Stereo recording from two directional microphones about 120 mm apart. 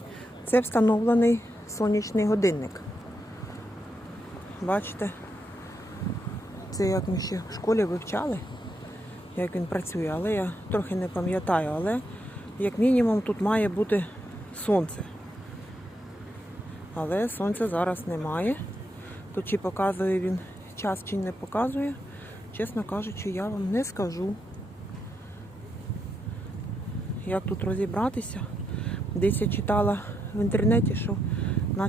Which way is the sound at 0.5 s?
20° left (ahead or behind).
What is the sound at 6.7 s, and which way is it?
Speech, 30° left (ahead or behind).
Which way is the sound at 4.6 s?
15° left (ahead or behind).